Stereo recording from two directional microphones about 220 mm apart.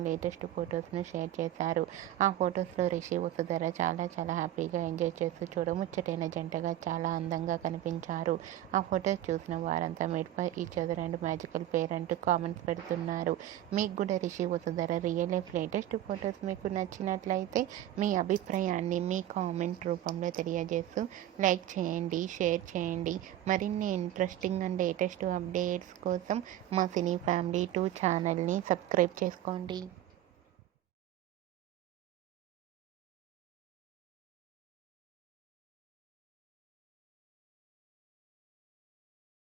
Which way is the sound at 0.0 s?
35° right (ahead or behind).